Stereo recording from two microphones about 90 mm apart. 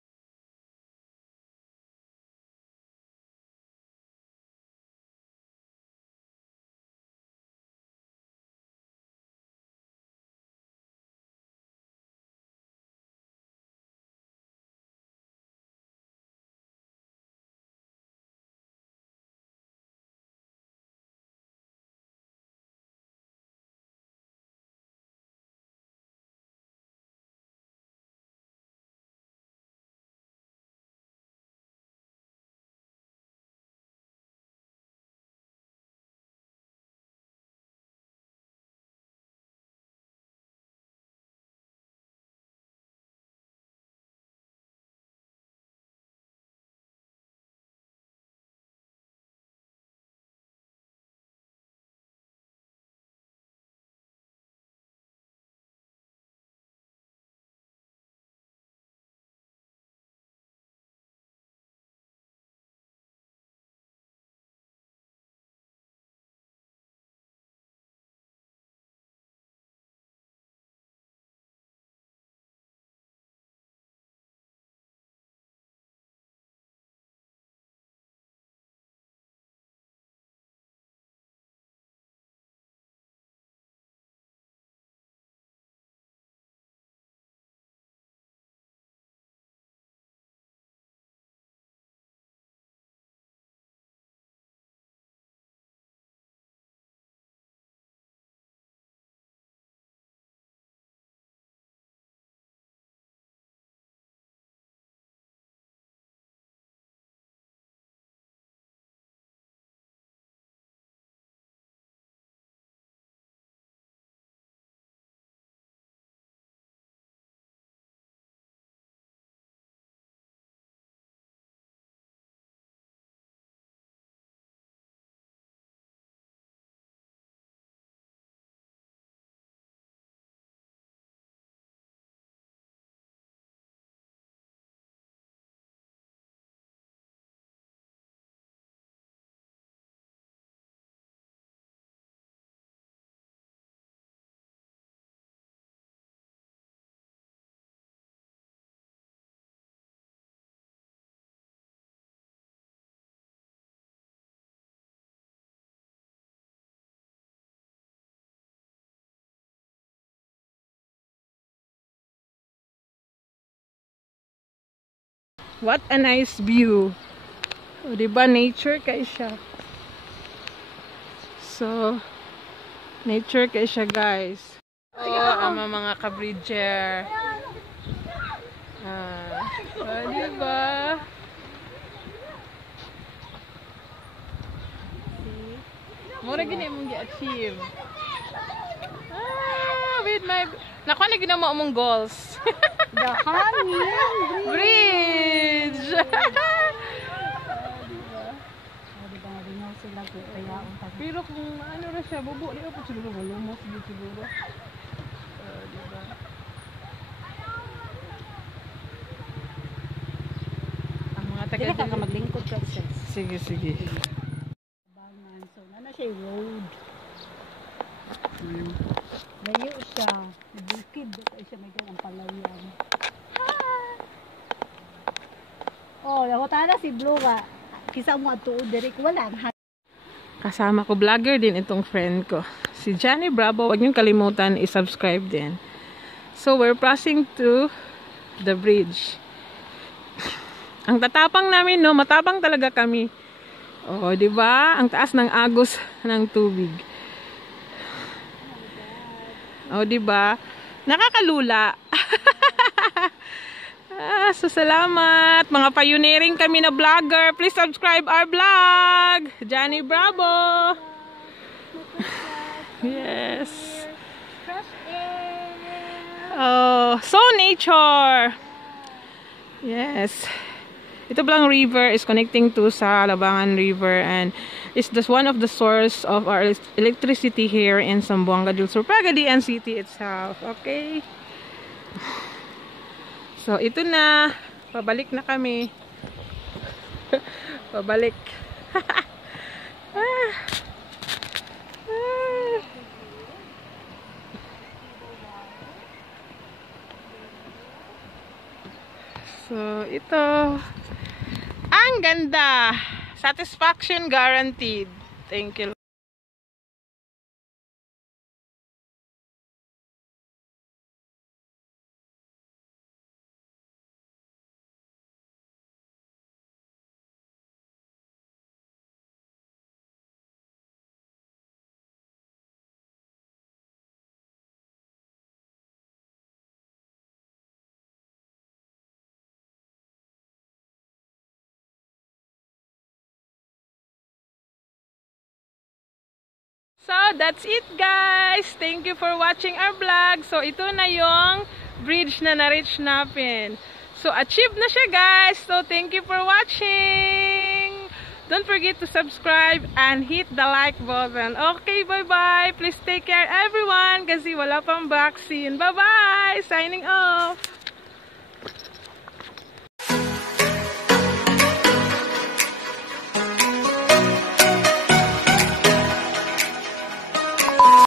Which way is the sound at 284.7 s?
10° right (ahead or behind).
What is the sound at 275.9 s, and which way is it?
Speech, 15° left (ahead or behind).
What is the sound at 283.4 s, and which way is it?
Speech, 15° left (ahead or behind).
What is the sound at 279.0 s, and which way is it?
Speech, centre (ahead or behind).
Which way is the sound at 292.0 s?
10° left (ahead or behind).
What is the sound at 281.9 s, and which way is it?
Sniff, 10° left (ahead or behind).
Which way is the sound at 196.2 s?
5° left (ahead or behind).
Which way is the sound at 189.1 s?
25° left (ahead or behind).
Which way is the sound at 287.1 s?
10° right (ahead or behind).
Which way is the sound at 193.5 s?
30° left (ahead or behind).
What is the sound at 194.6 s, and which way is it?
Cat, 10° left (ahead or behind).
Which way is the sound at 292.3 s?
5° right (ahead or behind).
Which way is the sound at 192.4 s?
10° left (ahead or behind).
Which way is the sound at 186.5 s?
Centre (ahead or behind).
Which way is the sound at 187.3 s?
15° left (ahead or behind).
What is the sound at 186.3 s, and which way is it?
Speech, 10° right (ahead or behind).